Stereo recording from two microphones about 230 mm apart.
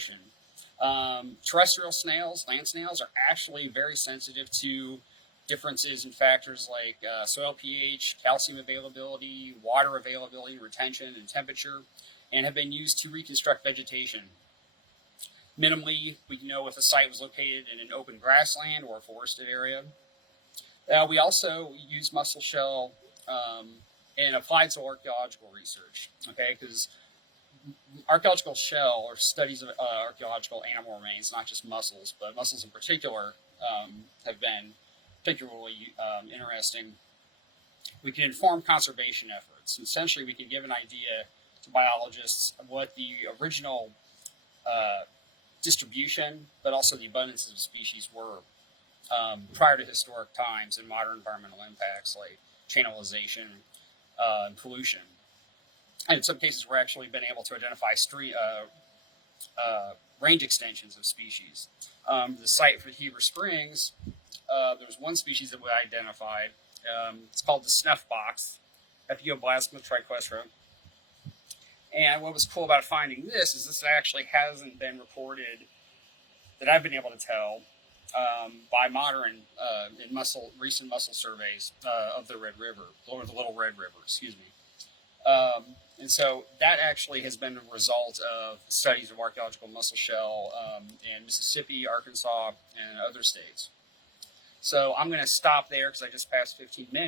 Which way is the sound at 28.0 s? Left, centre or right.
Right.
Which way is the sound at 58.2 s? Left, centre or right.
Centre.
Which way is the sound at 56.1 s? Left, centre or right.
Right.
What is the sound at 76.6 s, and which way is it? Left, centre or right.
Speech, centre.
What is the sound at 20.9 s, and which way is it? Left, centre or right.
Speech, right.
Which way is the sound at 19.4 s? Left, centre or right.
Centre.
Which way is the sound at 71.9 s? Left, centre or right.
Centre.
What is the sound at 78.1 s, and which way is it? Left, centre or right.
Speech, centre.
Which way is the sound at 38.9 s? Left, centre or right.
Right.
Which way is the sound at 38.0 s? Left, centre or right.
Right.